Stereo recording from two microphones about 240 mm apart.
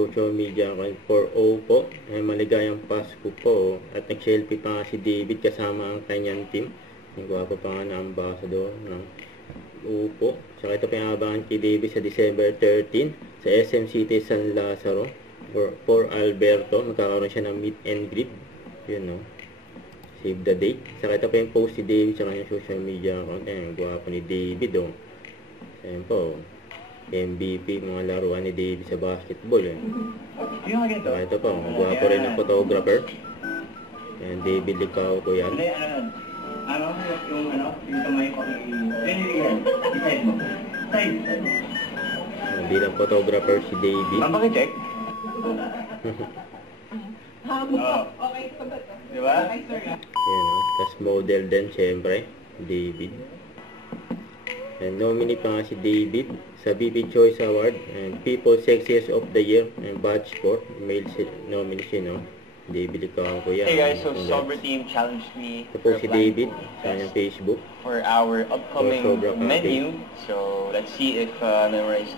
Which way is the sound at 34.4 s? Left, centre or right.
Centre.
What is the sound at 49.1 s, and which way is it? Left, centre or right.
Speech, centre.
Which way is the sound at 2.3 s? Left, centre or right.
Left.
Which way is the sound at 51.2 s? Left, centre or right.
Left.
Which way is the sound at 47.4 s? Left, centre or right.
Centre.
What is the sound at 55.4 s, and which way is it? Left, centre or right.
A man's voice, centre.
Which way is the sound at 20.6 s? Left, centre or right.
Left.